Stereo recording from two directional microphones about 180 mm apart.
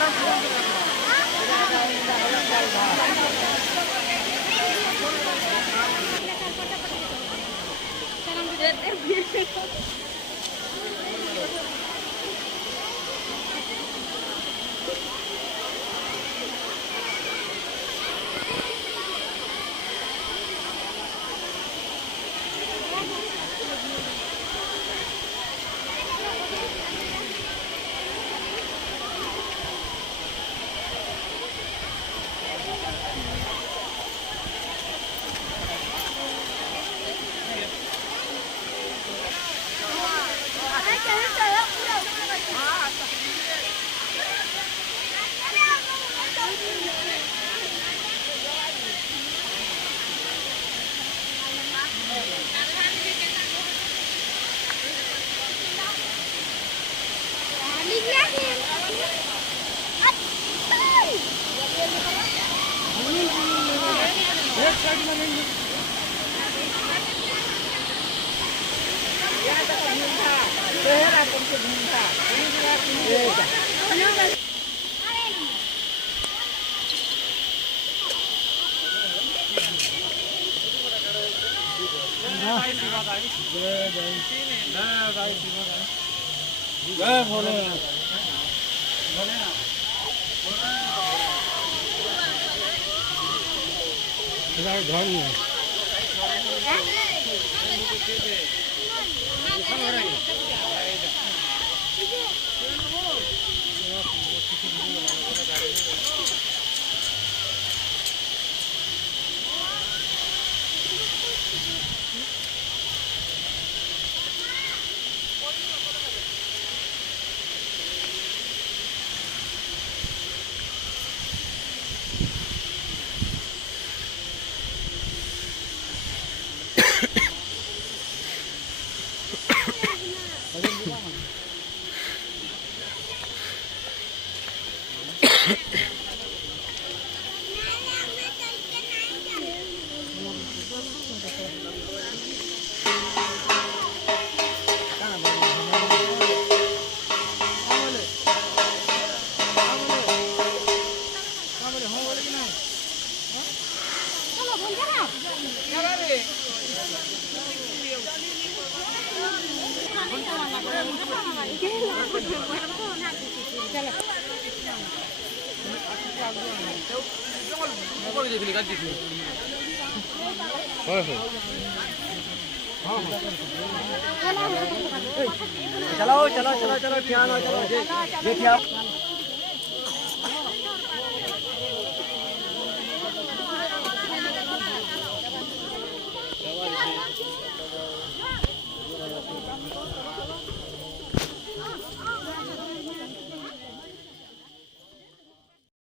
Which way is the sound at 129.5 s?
5° right (ahead or behind).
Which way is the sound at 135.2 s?
30° right (ahead or behind).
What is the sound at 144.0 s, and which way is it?
Music, 40° left (ahead or behind).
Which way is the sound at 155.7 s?
25° left (ahead or behind).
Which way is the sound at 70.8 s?
35° left (ahead or behind).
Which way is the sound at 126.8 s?
25° right (ahead or behind).